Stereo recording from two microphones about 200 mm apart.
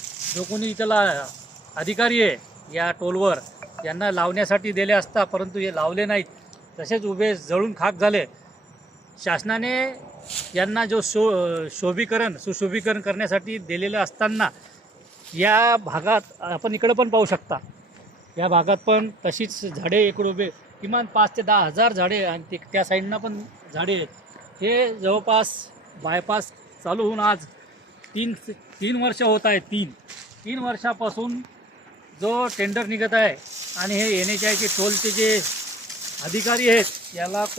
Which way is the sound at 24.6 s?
50° right (ahead or behind).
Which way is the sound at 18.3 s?
30° right (ahead or behind).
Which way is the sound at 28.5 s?
50° left (ahead or behind).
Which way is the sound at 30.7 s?
5° right (ahead or behind).